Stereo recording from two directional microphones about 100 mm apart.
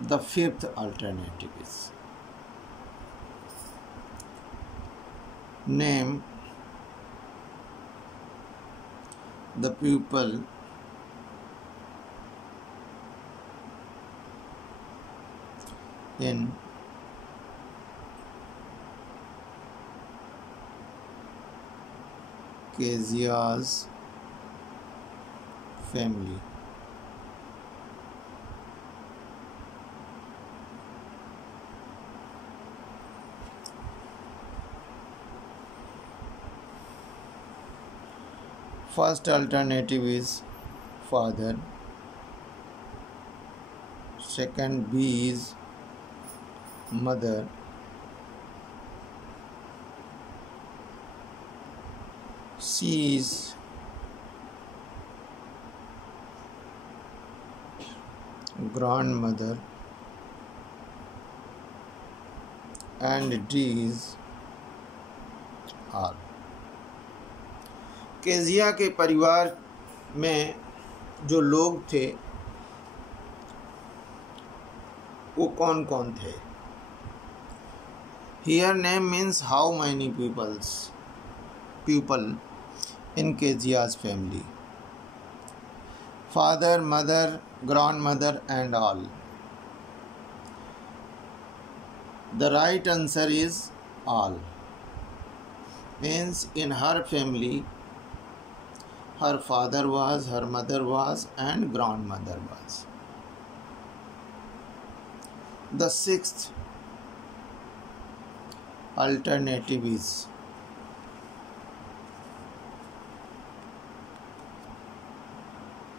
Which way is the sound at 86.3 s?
50° right (ahead or behind).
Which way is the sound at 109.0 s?
55° right (ahead or behind).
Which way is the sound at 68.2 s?
35° right (ahead or behind).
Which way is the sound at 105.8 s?
55° right (ahead or behind).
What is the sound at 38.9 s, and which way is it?
Speech, 55° right (ahead or behind).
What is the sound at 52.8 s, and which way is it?
Speech, 55° right (ahead or behind).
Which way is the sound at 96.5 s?
70° right (ahead or behind).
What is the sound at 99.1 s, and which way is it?
Speech, 65° right (ahead or behind).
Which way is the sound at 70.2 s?
20° right (ahead or behind).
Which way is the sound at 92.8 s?
60° right (ahead or behind).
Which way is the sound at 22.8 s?
55° right (ahead or behind).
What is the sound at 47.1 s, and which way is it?
Speech, 60° right (ahead or behind).